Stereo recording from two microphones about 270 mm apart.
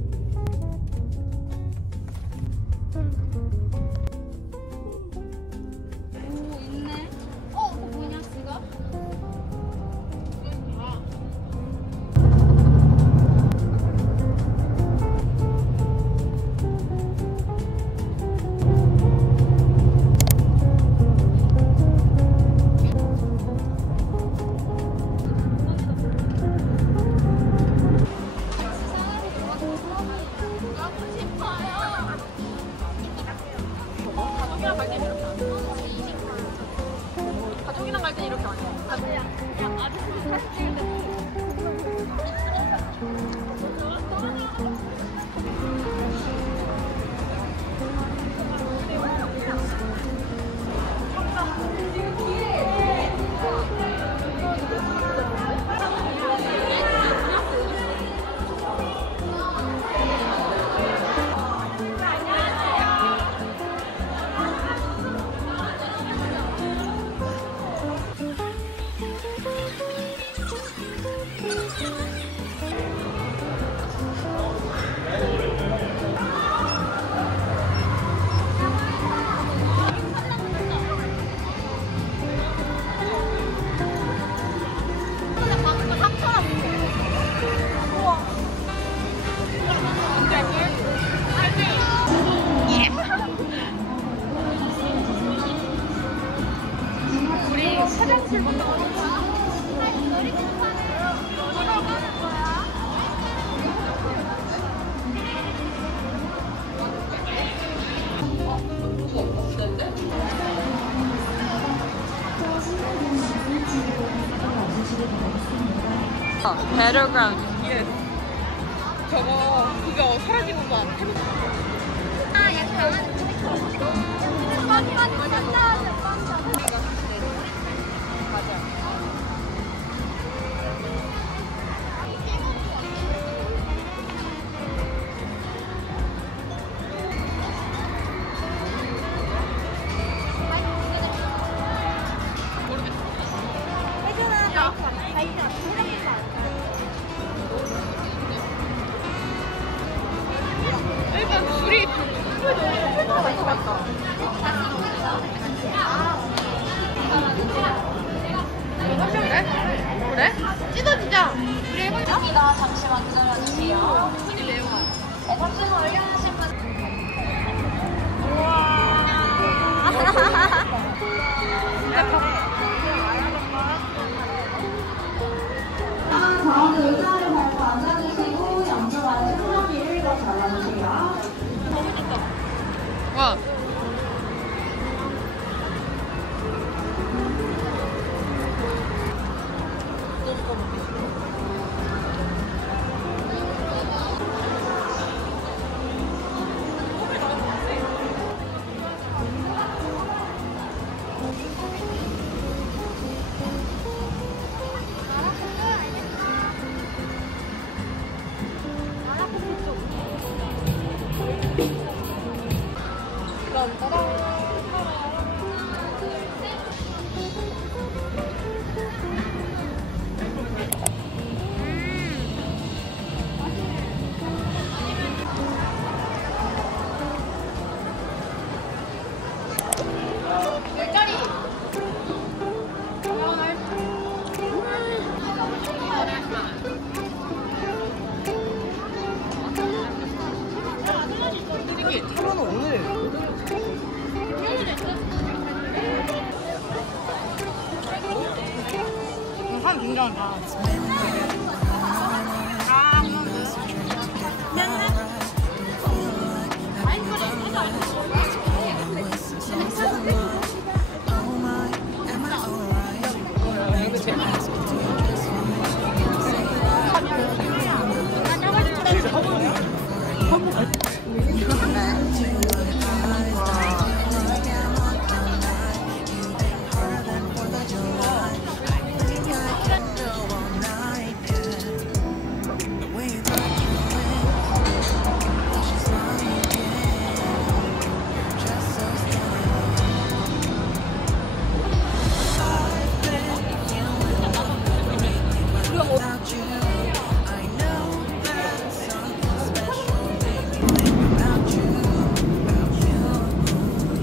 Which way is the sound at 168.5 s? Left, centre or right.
Left.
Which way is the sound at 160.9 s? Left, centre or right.
Centre.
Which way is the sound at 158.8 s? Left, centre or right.
Centre.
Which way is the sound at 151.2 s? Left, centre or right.
Left.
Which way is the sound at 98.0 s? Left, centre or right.
Right.